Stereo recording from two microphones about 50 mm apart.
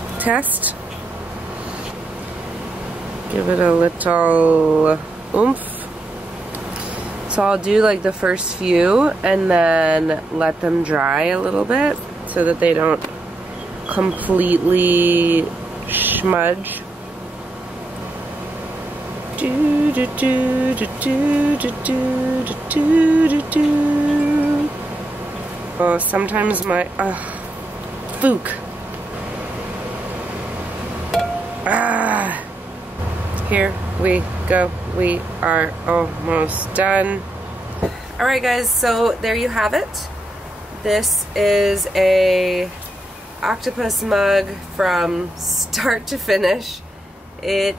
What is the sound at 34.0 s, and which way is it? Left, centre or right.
Speech, right.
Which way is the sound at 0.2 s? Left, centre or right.
Right.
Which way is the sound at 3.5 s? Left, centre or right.
Right.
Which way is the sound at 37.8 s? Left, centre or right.
Centre.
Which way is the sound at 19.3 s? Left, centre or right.
Right.